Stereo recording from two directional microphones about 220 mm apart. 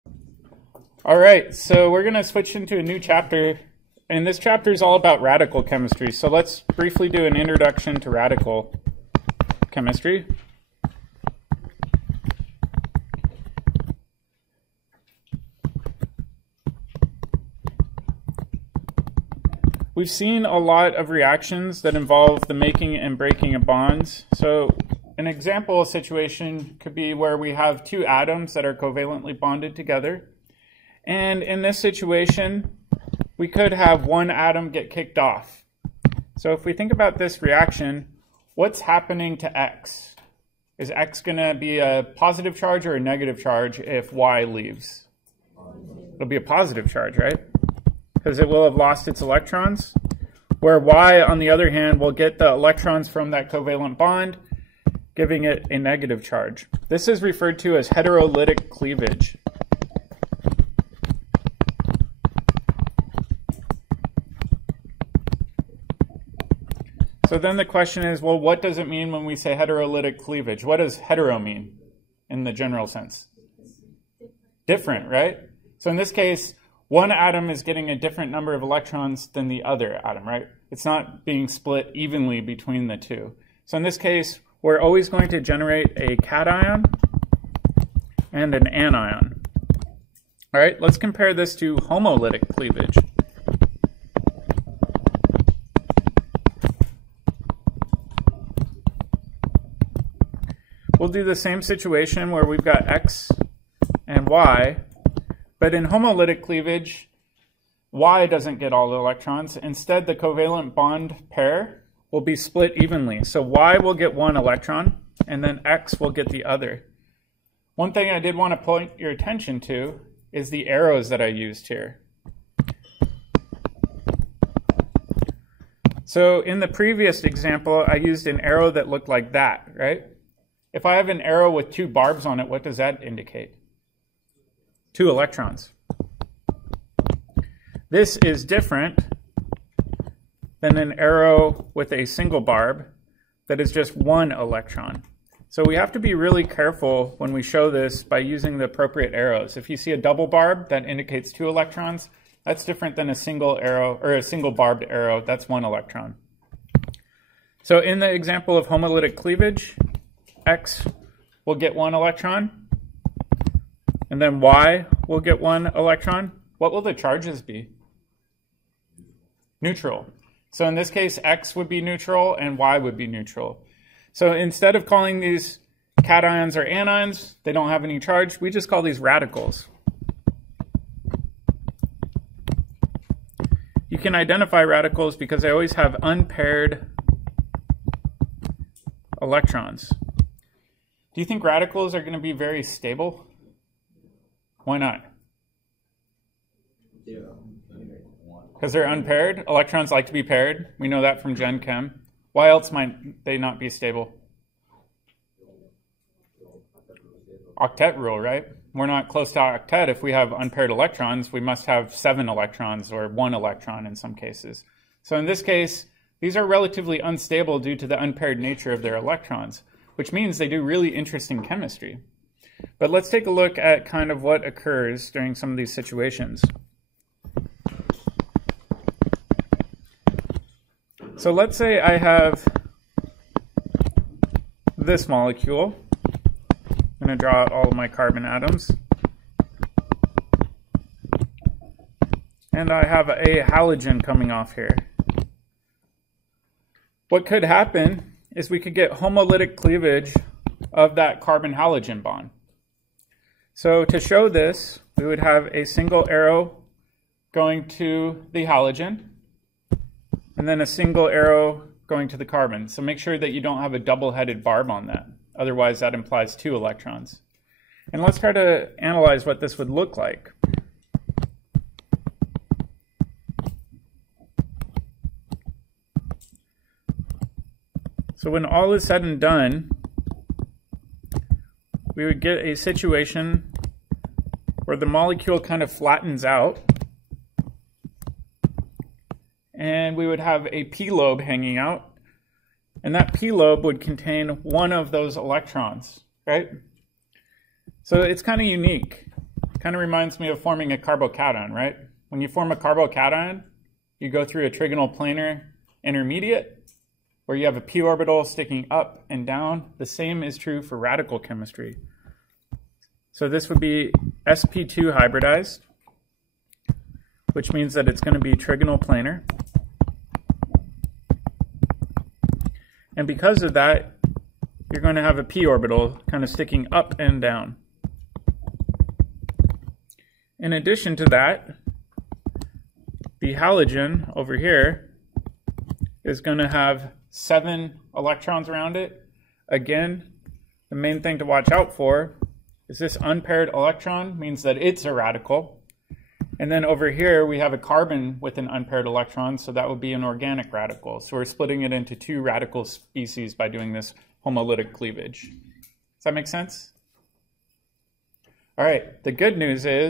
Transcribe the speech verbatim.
All right, so we're going to switch into a new chapter, and this chapter is all about radical chemistry. So let's briefly do an introduction to radical chemistry. We've seen a lot of reactions that involve the making and breaking of bonds. So an example situation could be where we have two atoms that are covalently bonded together. And in this situation, we could have one atom get kicked off. So if we think about this reaction, what's happening to X? Is X going to be a positive charge or a negative charge if Y leaves? It'll be a positive charge, right? Because it will have lost its electrons. Where Y, on the other hand, will get the electrons from that covalent bond, giving it a negative charge. This is referred to as heterolytic cleavage. So then the question is, well, what does it mean when we say heterolytic cleavage? What does hetero mean in the general sense? Different, right? So in this case, one atom is getting a different number of electrons than the other atom, right? It's not being split evenly between the two. So in this case, we're always going to generate a cation and an anion. All right, let's compare this to homolytic cleavage. We'll do the same situation where we've got X and Y, but in homolytic cleavage, Y doesn't get all the electrons. Instead, the covalent bond pair will be split evenly. So Y will get one electron, and then X will get the other. One thing I did want to point your attention to is the arrows that I used here. So in the previous example, I used an arrow that looked like that, right? If I have an arrow with two barbs on it, what does that indicate? Two electrons. This is different than an arrow with a single barb that is just one electron. So we have to be really careful when we show this by using the appropriate arrows. If you see a double barb that indicates two electrons, that's different than a single arrow or a single barbed arrow, that's one electron. So in the example of homolytic cleavage, X will get one electron, and then Y will get one electron. What will the charges be? Neutral. So in this case, X would be neutral and Y would be neutral. So instead of calling these cations or anions, they don't have any charge, we just call these radicals. You can identify radicals because they always have unpaired electrons. Do you think radicals are going to be very stable? Why not? Because they're unpaired. Electrons like to be paired. We know that from Gen Chem. Why else might they not be stable? Octet rule, right? We're not close to octet. If we have unpaired electrons, we must have seven electrons or one electron in some cases. So in this case, these are relatively unstable due to the unpaired nature of their electrons, which means they do really interesting chemistry. But let's take a look at kind of what occurs during some of these situations. So let's say I have this molecule. I'm going to draw out all of my carbon atoms. And I have a halogen coming off here. What could happen is we could get homolytic cleavage of that carbon-halogen bond. So to show this, we would have a single arrow going to the halogen, and then a single arrow going to the carbon. So make sure that you don't have a double-headed barb on that. Otherwise, that implies two electrons. And let's try to analyze what this would look like. So when all is said and done, we would get a situation where the molecule kind of flattens out, and we would have a p-lobe hanging out, and that p-lobe would contain one of those electrons, right? So it's kind of unique. Kind of reminds me of forming a carbocation, right? When you form a carbocation, you go through a trigonal planar intermediate, where you have a p orbital sticking up and down. The same is true for radical chemistry. So this would be s p two hybridized, which means that it's going to be trigonal planar. And because of that, you're going to have a p orbital kind of sticking up and down. In addition to that, the halogen over here is going to have seven electrons around it. Again, the main thing to watch out for is this unpaired electron means that it's a radical. And then over here we have a carbon with an unpaired electron, so that would be an organic radical. So we're splitting it into two radical species by doing this homolytic cleavage. Does that make sense? All right, the good news is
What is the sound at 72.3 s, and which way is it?
Speech, 15° right (ahead or behind).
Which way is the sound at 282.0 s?
10° right (ahead or behind).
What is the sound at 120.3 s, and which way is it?
Speech, 10° right (ahead or behind).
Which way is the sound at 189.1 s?
5° right (ahead or behind).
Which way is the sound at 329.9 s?
15° right (ahead or behind).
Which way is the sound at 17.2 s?
20° left (ahead or behind).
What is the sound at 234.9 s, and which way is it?
Speech, 15° right (ahead or behind).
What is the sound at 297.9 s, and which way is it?
Speech, 15° right (ahead or behind).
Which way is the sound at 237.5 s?
10° right (ahead or behind).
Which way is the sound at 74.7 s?
15° right (ahead or behind).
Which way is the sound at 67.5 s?
15° right (ahead or behind).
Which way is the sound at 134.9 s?
15° right (ahead or behind).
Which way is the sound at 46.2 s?
10° right (ahead or behind).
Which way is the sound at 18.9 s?
40° left (ahead or behind).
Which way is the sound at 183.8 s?
5° right (ahead or behind).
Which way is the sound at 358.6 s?
10° right (ahead or behind).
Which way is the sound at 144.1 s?
10° right (ahead or behind).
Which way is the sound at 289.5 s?
5° right (ahead or behind).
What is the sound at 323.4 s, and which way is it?
Speech, 10° right (ahead or behind).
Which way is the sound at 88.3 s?
10° right (ahead or behind).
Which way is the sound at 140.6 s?
15° right (ahead or behind).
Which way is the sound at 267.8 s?
15° right (ahead or behind).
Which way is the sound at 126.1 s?
20° right (ahead or behind).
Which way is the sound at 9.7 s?
20° right (ahead or behind).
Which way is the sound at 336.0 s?
5° right (ahead or behind).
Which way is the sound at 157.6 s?
10° right (ahead or behind).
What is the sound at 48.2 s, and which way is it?
A man's voice, 10° right (ahead or behind).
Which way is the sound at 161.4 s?
10° right (ahead or behind).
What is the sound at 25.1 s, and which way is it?
Speech, 10° right (ahead or behind).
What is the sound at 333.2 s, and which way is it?
Speech, 10° right (ahead or behind).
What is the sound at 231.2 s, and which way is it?
Speech, 15° right (ahead or behind).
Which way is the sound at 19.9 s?
20° right (ahead or behind).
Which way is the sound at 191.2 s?
5° right (ahead or behind).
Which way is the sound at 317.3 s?
10° right (ahead or behind).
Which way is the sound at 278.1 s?
10° right (ahead or behind).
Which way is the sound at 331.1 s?
10° right (ahead or behind).